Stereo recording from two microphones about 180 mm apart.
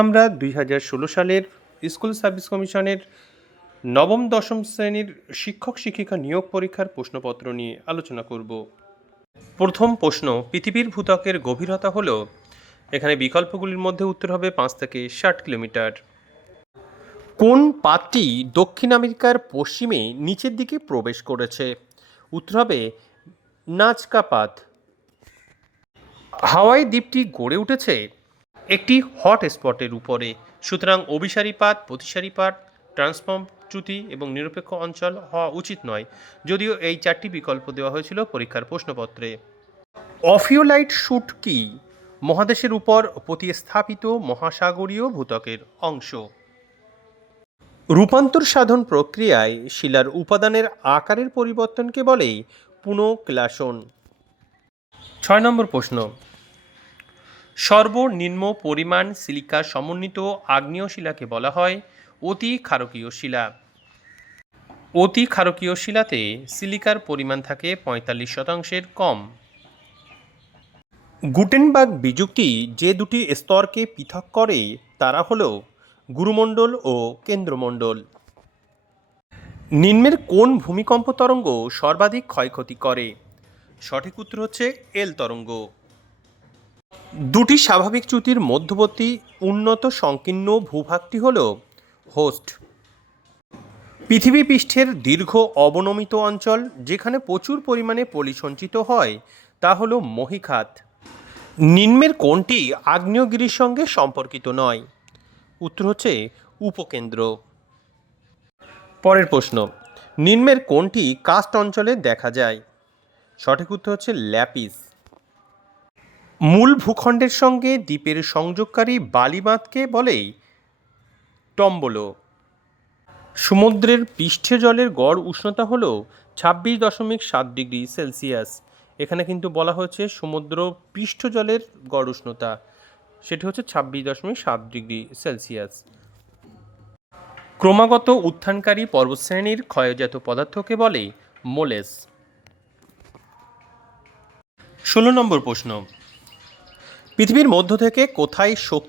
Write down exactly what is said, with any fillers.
আমরা দুই হাজার ষোলো সালের স্কুল সার্ভিস কমিশনের নবম দশম শ্রেণীর শিক্ষক শিক্ষিকা নিয়োগ পরীক্ষার প্রশ্নপত্র নিয়ে আলোচনা করব। প্রথম প্রশ্ন, পৃথিবীর ভূত্বকের গভীরতা হলো, এখানে বিকল্পগুলির মধ্যে উত্তর হবে পাঁচ থেকে ষাট কিলোমিটার। কোন পাতটি দক্ষিণ আমেরিকার পশ্চিমে নিচের দিকে প্রবেশ করেছে? উত্তর হবে নাজকা পাত। হাওয়াই দ্বীপটি গড়ে উঠেছে একটি হট স্পটের উপরে, সুতরাং অভিসারীপাত, প্রতিসারীপাত, ট্রান্সফর্ম চ্যুতি এবং নিরপেক্ষ অঞ্চল হওয়া উচিত নয়, যদিও এই চারটি বিকল্প দেওয়া হয়েছিল পরীক্ষার প্রশ্নপত্রে। অফিওলাইট শুট কি? মহাদেশের উপর প্রতিস্থাপিত মহাসাগরীয় ভূত্বকের অংশ। রূপান্তর সাধন প্রক্রিয়ায় শিলার উপাদানের আকারের পরিবর্তনকে বলে পুনঃক্লাসন। ছয় নম্বর প্রশ্ন, সর্বনিম্ন পরিমাণ সিলিকা সমন্বিত আগ্নেয় শিলাকে বলা হয় অতি ক্ষারকীয় শিলা। অতি ক্ষারকীয় শিলাতে সিলিকার পরিমাণ থাকে পঁয়তাল্লিশ শতাংশের কম। গুটেনবার্গ বিযুক্তি যে দুটি স্তরকে পৃথক করে তারা হল গুরুমণ্ডল ও কেন্দ্রমণ্ডল। নিম্নের কোন ভূমিকম্প তরঙ্গ সর্বাধিক ক্ষয়ক্ষতি করে? সঠিক উত্তর হচ্ছে এল তরঙ্গ। দুটি স্বাভাবিক চ্যুতির মধ্যবর্তী উন্নত সংকীর্ণ ভূভাগটি হল হোস্ট। পৃথিবী পৃষ্ঠের দীর্ঘ অবনমিত অঞ্চল যেখানে প্রচুর পরিমাণে পলি সঞ্চিত হয় তা হল মহীখাত। নিম্নের কোনটি আগ্নেয়গিরির সঙ্গে সম্পর্কিত নয়? উত্তর হচ্ছে উপকেন্দ্র। পরের প্রশ্ন, নিম্নের কোনটি কাস্ট অঞ্চলে দেখা যায়? সঠিক উত্তর হচ্ছে ল্যাপিস। মূল ভূখণ্ডের সঙ্গে দ্বীপের সংযোগকারী বালি বাঁধকে বলে টম্বলো। সমুদ্রের পৃষ্ঠে জলের গড় উষ্ণতা হল ছাব্বিশ দশমিক সাত ডিগ্রি সেলসিয়াস। এখানে কিন্তু বলা হয়েছে সমুদ্র পৃষ্ঠ জলের গড় উষ্ণতা, সেটি হচ্ছে ছাব্বিশ দশমিক সাত ডিগ্রি সেলসিয়াস। ক্রমাগত উত্থানকারী পর্বতশ্রেণীর ক্ষয়জাত পদার্থকে বলে মোলেস। ষোলো নম্বর প্রশ্ন, পৃথিবীর মধ্য থেকে কোথায় শক্তি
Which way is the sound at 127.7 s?
10° right (ahead or behind).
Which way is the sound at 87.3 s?
20° right (ahead or behind).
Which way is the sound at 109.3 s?
30° right (ahead or behind).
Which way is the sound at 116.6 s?
15° right (ahead or behind).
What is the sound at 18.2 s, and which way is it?
Speech, 30° right (ahead or behind).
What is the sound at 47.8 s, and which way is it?
Speech, 10° right (ahead or behind).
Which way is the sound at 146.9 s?
20° right (ahead or behind).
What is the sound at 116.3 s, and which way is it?
Speech, 5° right (ahead or behind).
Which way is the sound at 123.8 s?
20° right (ahead or behind).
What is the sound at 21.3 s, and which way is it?
Speech, 15° right (ahead or behind).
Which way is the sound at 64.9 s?
5° right (ahead or behind).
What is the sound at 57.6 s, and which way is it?
Speech, centre (ahead or behind).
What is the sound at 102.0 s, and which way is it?
Speech, 30° right (ahead or behind).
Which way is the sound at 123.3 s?
10° right (ahead or behind).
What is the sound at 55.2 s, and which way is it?
Speech, 5° right (ahead or behind).